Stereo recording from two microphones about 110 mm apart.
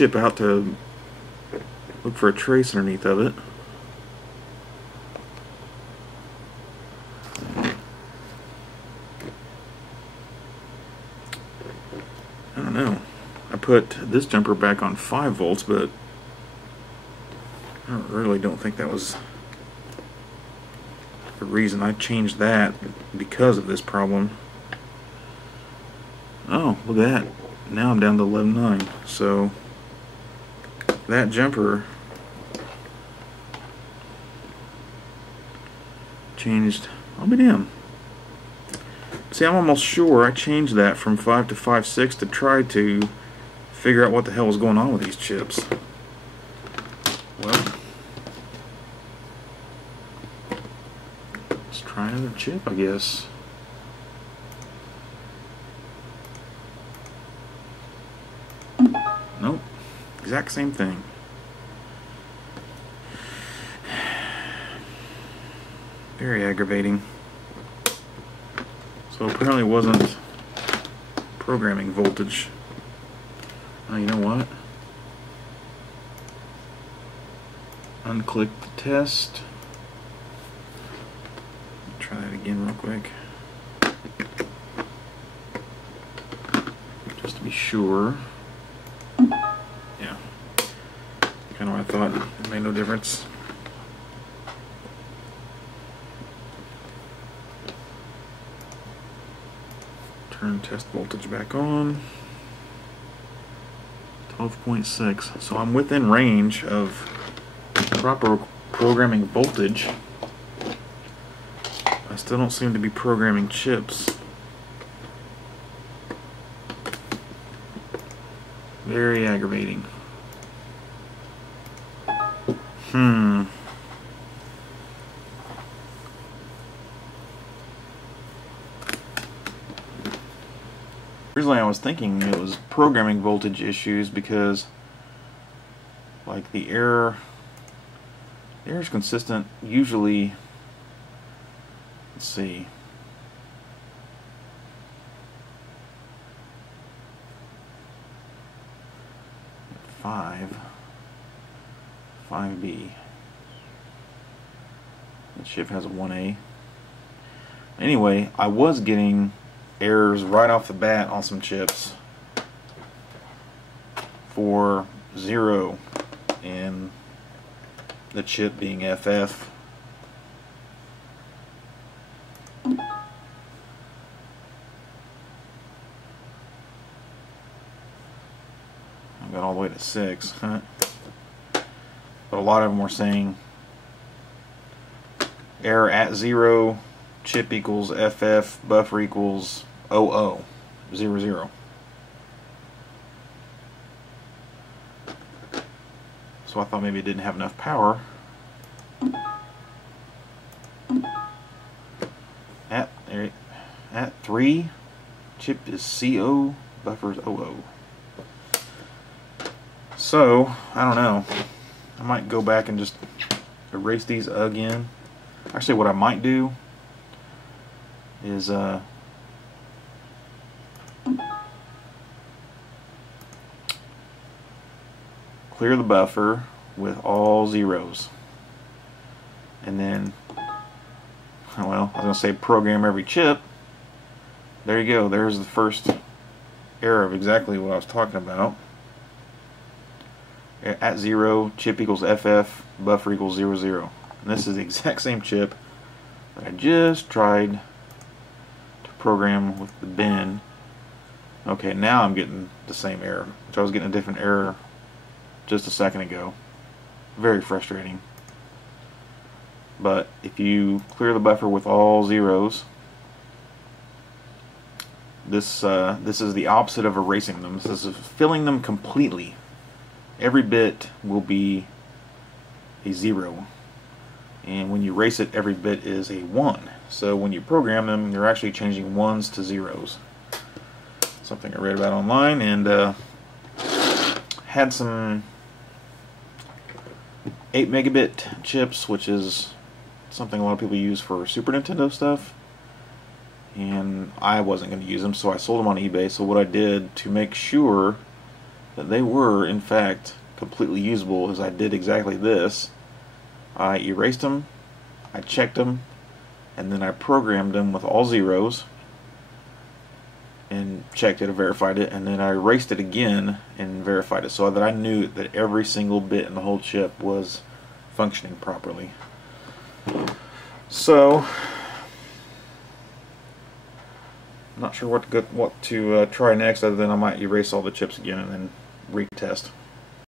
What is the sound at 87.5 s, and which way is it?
Speech, 10° left (ahead or behind).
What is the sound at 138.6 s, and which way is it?
Speech, 20° left (ahead or behind).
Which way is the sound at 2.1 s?
5° left (ahead or behind).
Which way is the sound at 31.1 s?
Centre (ahead or behind).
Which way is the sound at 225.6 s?
15° left (ahead or behind).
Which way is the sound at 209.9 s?
10° left (ahead or behind).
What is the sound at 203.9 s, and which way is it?
Speech, 10° left (ahead or behind).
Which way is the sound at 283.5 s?
35° left (ahead or behind).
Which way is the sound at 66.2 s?
5° left (ahead or behind).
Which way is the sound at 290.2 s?
25° left (ahead or behind).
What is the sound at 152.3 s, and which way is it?
Speech, 20° left (ahead or behind).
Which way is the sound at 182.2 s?
10° left (ahead or behind).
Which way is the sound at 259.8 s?
15° left (ahead or behind).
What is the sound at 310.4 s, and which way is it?
Speech, 20° left (ahead or behind).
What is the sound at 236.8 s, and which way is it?
Speech, 20° left (ahead or behind).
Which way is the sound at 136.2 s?
15° left (ahead or behind).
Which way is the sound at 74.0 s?
20° left (ahead or behind).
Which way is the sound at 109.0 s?
15° left (ahead or behind).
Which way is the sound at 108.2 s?
30° left (ahead or behind).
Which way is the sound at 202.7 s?
10° left (ahead or behind).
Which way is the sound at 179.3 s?
15° left (ahead or behind).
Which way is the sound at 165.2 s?
10° left (ahead or behind).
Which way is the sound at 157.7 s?
20° left (ahead or behind).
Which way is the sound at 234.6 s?
15° left (ahead or behind).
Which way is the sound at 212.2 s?
15° left (ahead or behind).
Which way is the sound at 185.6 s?
5° left (ahead or behind).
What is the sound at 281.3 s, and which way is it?
Speech, 25° left (ahead or behind).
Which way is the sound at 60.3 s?
5° left (ahead or behind).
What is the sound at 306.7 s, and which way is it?
Speech, 20° left (ahead or behind).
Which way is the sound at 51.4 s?
10° left (ahead or behind).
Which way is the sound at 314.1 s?
20° left (ahead or behind).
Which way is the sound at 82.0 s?
10° left (ahead or behind).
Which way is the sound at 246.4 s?
15° left (ahead or behind).